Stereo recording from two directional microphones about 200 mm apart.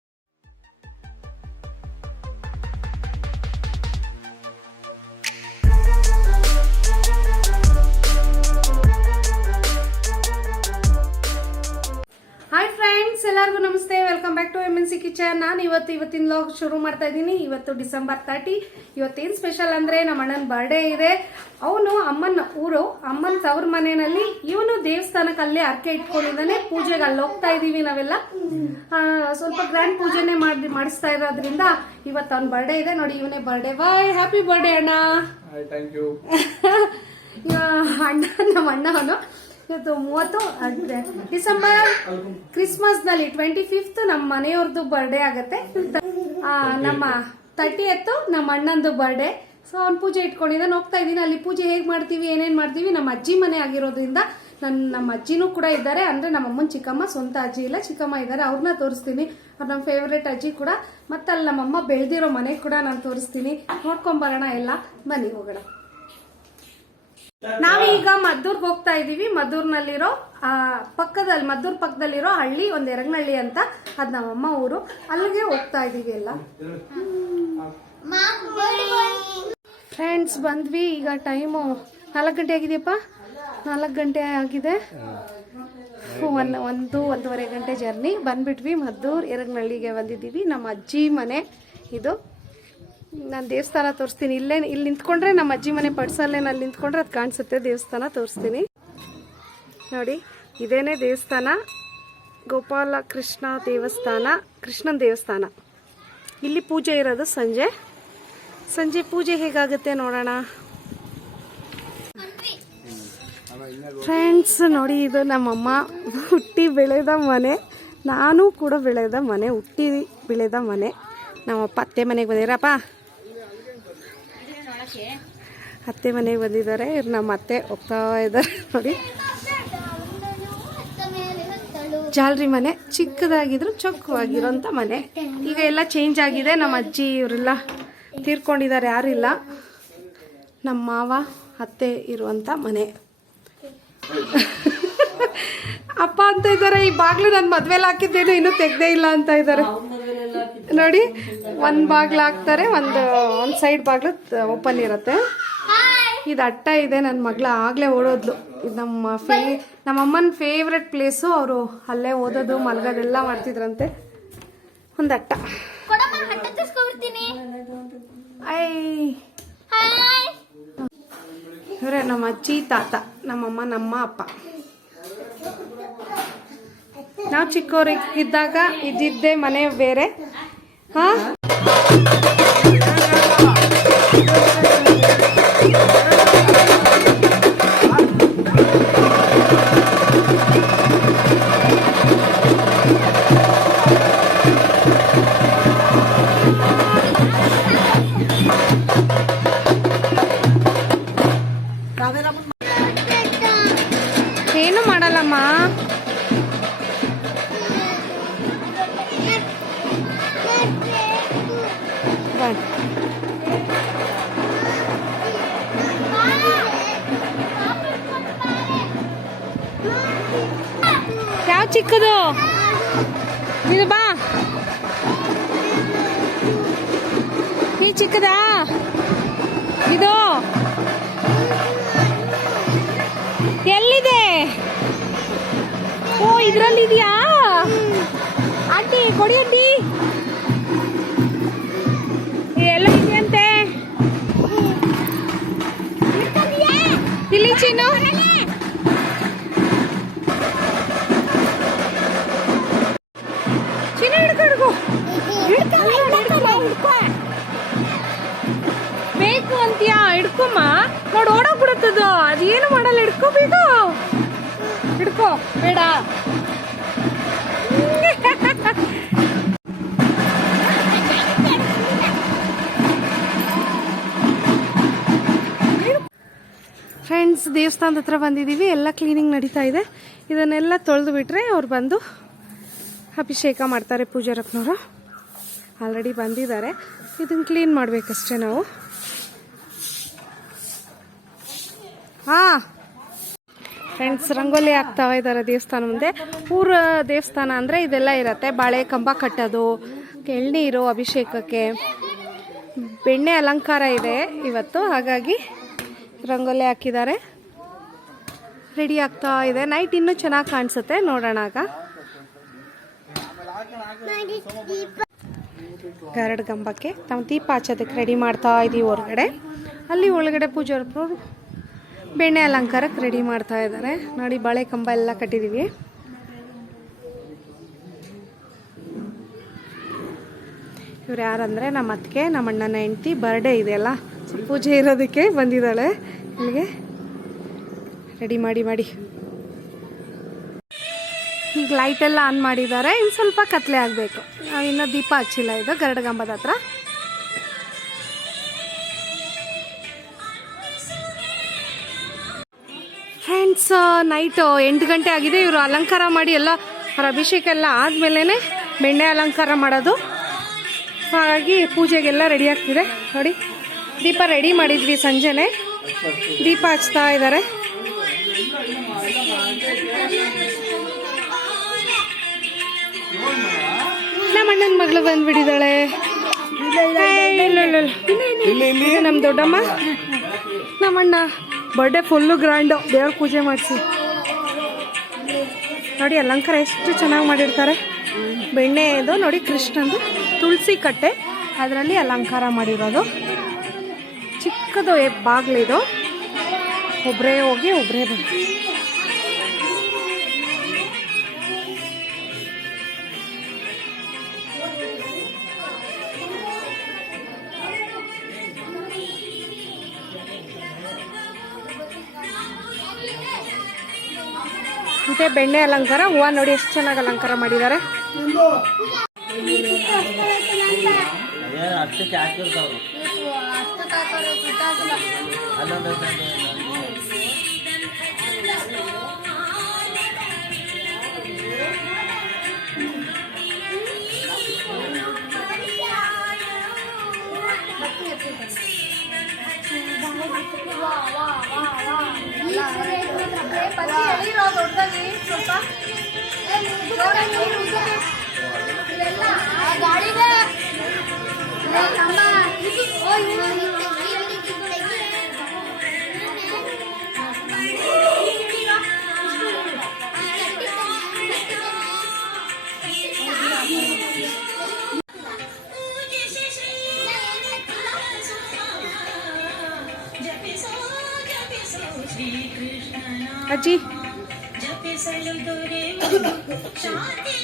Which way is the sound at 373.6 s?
15° left (ahead or behind).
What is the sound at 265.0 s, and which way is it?
Speech, 5° right (ahead or behind).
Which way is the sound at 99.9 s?
5° left (ahead or behind).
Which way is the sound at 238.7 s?
20° left (ahead or behind).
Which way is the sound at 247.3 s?
5° left (ahead or behind).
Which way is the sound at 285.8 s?
5° left (ahead or behind).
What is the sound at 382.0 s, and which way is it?
Speech, 10° left (ahead or behind).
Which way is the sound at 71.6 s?
10° left (ahead or behind).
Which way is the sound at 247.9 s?
40° left (ahead or behind).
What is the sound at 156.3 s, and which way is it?
Speech, centre (ahead or behind).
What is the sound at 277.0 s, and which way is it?
A woman's voice, centre (ahead or behind).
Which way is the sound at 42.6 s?
15° left (ahead or behind).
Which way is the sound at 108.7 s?
5° left (ahead or behind).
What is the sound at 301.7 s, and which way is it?
Children playing, 45° left (ahead or behind).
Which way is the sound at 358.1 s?
5° left (ahead or behind).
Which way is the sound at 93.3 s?
Centre (ahead or behind).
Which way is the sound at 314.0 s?
35° left (ahead or behind).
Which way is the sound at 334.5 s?
Centre (ahead or behind).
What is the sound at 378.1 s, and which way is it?
Speech, 20° left (ahead or behind).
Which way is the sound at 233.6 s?
10° left (ahead or behind).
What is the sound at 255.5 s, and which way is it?
Music, 35° right (ahead or behind).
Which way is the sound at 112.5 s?
10° left (ahead or behind).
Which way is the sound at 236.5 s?
10° left (ahead or behind).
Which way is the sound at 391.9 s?
5° left (ahead or behind).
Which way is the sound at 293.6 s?
5° left (ahead or behind).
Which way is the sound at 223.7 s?
20° left (ahead or behind).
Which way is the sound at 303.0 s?
Centre (ahead or behind).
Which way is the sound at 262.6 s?
10° right (ahead or behind).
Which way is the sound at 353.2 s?
Centre (ahead or behind).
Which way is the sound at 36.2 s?
25° left (ahead or behind).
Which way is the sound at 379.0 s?
5° left (ahead or behind).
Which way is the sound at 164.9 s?
5° right (ahead or behind).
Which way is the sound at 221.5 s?
Centre (ahead or behind).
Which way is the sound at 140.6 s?
Centre (ahead or behind).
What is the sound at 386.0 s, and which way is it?
A woman's voice, 10° left (ahead or behind).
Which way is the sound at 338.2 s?
Centre (ahead or behind).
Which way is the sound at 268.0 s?
5° right (ahead or behind).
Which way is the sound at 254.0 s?
10° right (ahead or behind).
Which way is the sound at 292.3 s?
15° left (ahead or behind).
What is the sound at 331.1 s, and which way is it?
A woman's voice, 5° left (ahead or behind).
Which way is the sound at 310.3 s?
5° left (ahead or behind).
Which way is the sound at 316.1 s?
Centre (ahead or behind).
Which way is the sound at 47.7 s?
20° left (ahead or behind).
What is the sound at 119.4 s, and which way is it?
A woman's voice, 10° left (ahead or behind).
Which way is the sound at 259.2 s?
Centre (ahead or behind).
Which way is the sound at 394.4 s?
10° left (ahead or behind).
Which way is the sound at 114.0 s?
5° left (ahead or behind).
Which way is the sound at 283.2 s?
5° left (ahead or behind).